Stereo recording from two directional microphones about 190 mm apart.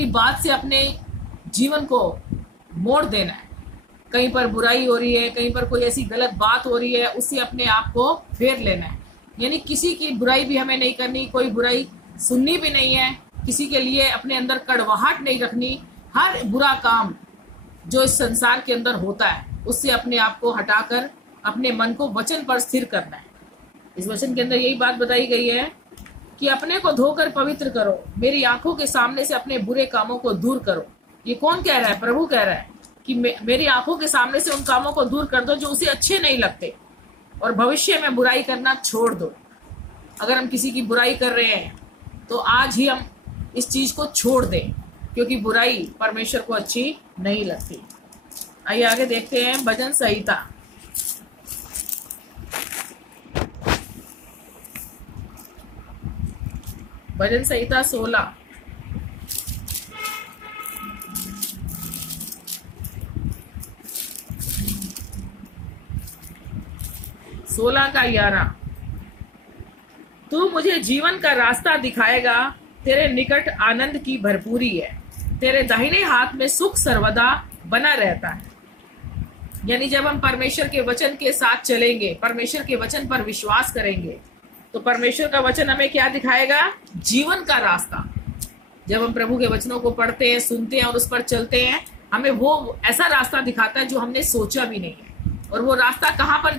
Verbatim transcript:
बात से अपने जीवन को मोड़ देना है। कहीं पर बुराई हो रही है, कहीं पर कोई ऐसी गलत बात हो रही है, उससे अपने आप को फेर लेना है। यानी किसी की बुराई भी हमें नहीं करनी, कोई बुराई सुननी भी नहीं है, किसी के लिए अपने अंदर कड़वाहट नहीं रखनी। हर बुरा काम जो इस संसार के अंदर होता है उससे अपने आप को हटाकर अपने मन को वचन पर स्थिर करना है। इस वचन के अंदर यही बात बताई गई है कि अपने को धोकर पवित्र करो, मेरी आंखों के सामने से अपने बुरे कामों को दूर करो। ये कौन कह रहा है? प्रभु कह रहा है कि मे, मेरी आंखों के सामने से उन कामों को दूर कर दो जो उसे अच्छे नहीं लगते, और भविष्य में बुराई करना छोड़ दो। अगर हम किसी की बुराई कर रहे हैं तो आज ही हम इस चीज को छोड़ दें, क्योंकि बुराई परमेश्वर को अच्छी नहीं लगती। आइए आगे देखते हैं भजन संहिता। भजन संहिता सोलह। सोलह का ग्यारह। तू मुझे जीवन का रास्ता दिखाएगा, तेरे निकट आनंद की भरपूरी है, तेरे दाहिने हाथ में सुख सर्वदा बना रहता है। यानी जब हम परमेश्वर के वचन के साथ चलेंगे, परमेश्वर के वचन पर विश्वास करेंगे, तो परमेश्वर का वचन हमें क्या दिखाएगा? जीवन का रास्ता। जब हम प्रभु के वचनों को पढ़ते हैं, सुनते हैं और उस पर चलते हैं, हमें वो ऐसा रास्ता दिखाता है जो हमने सोचा भी नहीं है। और वो रास्ता कहाँ पर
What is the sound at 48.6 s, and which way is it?
Speech, 10° right (ahead or behind).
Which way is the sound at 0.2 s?
15° right (ahead or behind).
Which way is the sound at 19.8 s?
20° right (ahead or behind).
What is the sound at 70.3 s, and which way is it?
A woman's voice, 10° right (ahead or behind).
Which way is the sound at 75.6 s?
15° right (ahead or behind).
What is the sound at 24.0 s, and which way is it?
A woman's voice, 10° right (ahead or behind).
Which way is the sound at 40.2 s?
15° right (ahead or behind).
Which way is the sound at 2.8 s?
15° right (ahead or behind).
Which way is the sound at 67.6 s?
15° right (ahead or behind).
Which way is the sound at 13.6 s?
15° right (ahead or behind).